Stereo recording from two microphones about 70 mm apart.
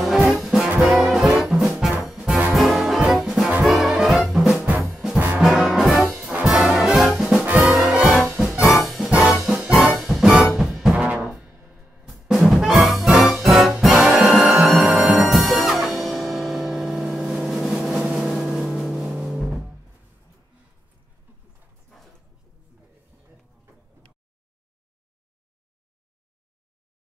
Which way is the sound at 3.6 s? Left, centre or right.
Centre.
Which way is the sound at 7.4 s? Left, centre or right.
Centre.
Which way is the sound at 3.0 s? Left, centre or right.
Centre.